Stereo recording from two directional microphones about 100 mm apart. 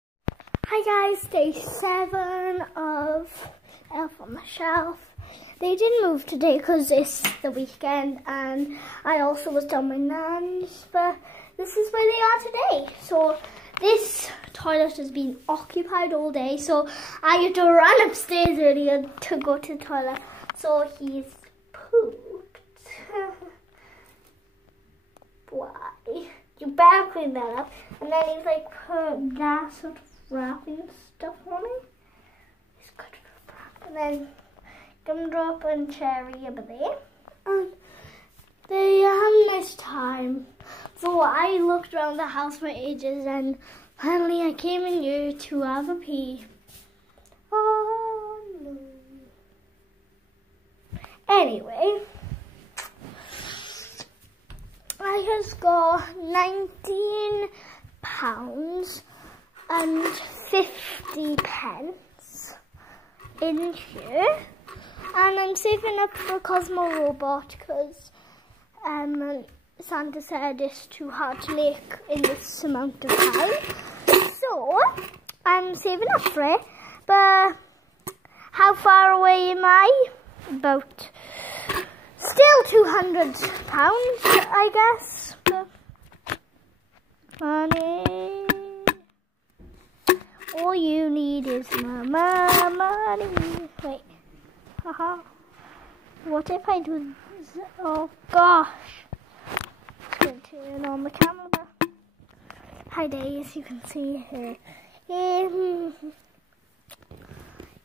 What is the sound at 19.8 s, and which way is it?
A child's voice, 25° left (ahead or behind).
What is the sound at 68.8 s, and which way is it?
A child's voice, 25° left (ahead or behind).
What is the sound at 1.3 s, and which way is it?
A child's voice, 40° left (ahead or behind).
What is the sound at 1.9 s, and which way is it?
A woman's voice, 20° left (ahead or behind).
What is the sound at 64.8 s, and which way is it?
Dog, 55° left (ahead or behind).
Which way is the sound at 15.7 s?
25° left (ahead or behind).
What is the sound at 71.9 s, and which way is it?
Speech, 35° left (ahead or behind).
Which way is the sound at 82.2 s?
25° left (ahead or behind).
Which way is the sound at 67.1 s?
35° left (ahead or behind).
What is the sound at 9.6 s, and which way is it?
A child's voice, 40° left (ahead or behind).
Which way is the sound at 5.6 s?
40° left (ahead or behind).